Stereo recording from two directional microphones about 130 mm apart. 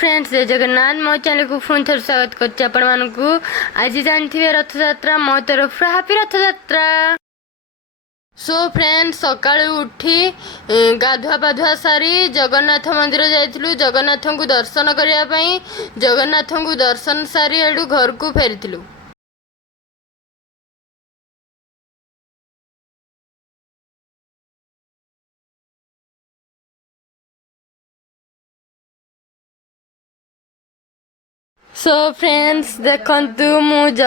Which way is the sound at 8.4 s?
30° left (ahead or behind).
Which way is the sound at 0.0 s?
25° left (ahead or behind).